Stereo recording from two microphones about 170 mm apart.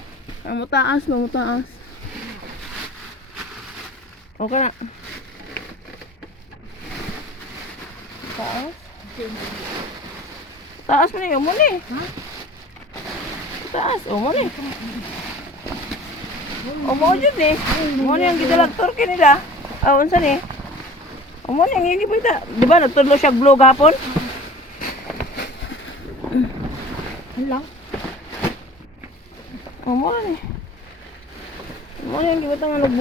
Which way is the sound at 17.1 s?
40° left (ahead or behind).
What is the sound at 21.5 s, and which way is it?
Speech, 45° left (ahead or behind).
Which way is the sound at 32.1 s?
45° left (ahead or behind).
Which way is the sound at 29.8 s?
50° left (ahead or behind).